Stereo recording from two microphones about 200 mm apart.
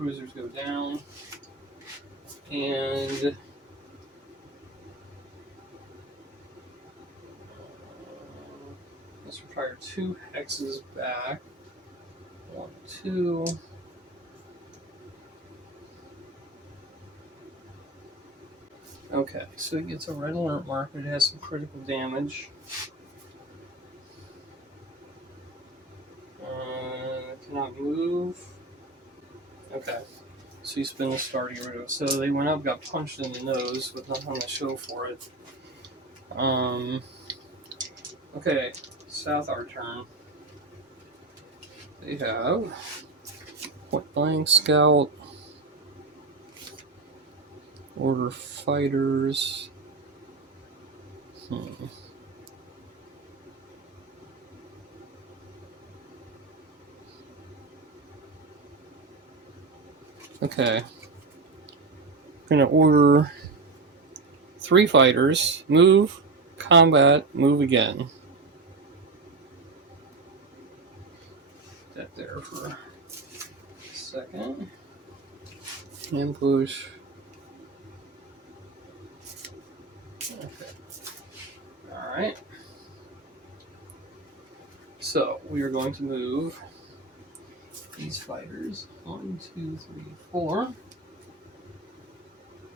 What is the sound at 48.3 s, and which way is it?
Speech, 60° right (ahead or behind).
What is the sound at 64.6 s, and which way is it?
Speech, 65° right (ahead or behind).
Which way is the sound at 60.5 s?
65° right (ahead or behind).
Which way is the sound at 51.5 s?
60° right (ahead or behind).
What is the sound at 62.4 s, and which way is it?
Speech, 55° right (ahead or behind).